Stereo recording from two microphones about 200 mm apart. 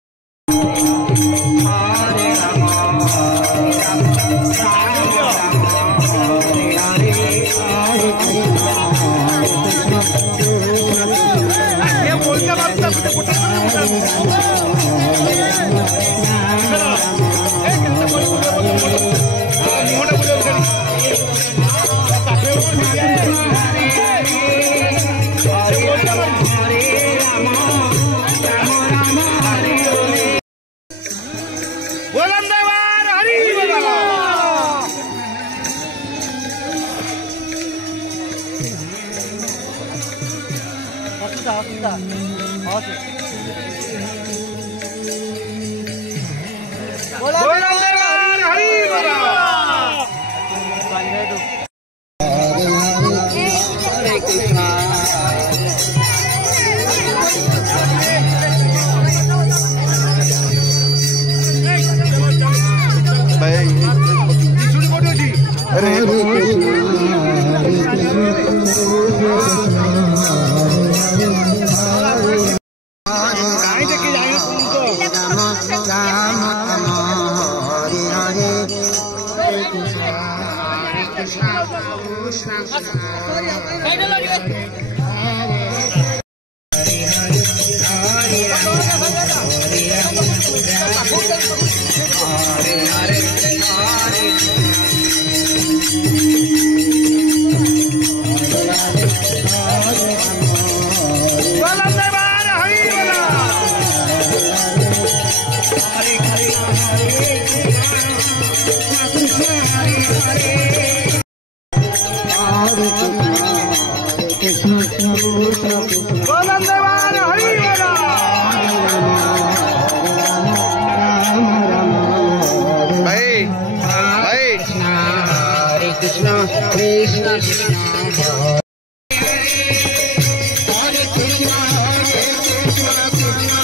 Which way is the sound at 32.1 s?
35° right (ahead or behind).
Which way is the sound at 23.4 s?
40° left (ahead or behind).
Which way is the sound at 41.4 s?
35° left (ahead or behind).